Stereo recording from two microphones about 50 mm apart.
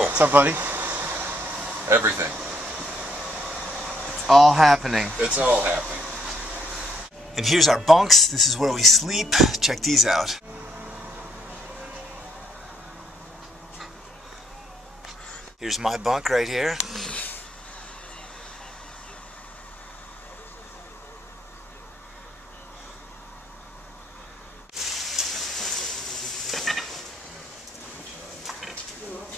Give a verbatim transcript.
What's up, buddy? Everything. It's all happening. It's all happening. And here's our bunks. This is where we sleep. Check these out. Here's my bunk right here.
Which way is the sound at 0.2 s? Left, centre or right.
Right.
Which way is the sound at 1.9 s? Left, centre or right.
Right.